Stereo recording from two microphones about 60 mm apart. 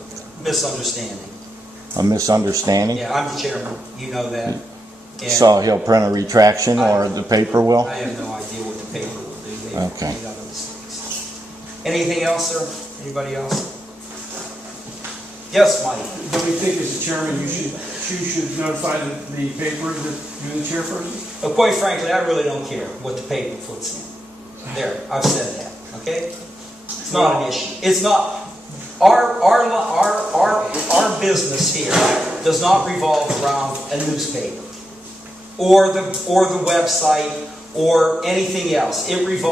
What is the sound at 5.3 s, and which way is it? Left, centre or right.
Speech, right.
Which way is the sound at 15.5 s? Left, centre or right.
Centre.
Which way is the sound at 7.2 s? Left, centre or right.
Right.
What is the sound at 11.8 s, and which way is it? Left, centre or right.
Speech, centre.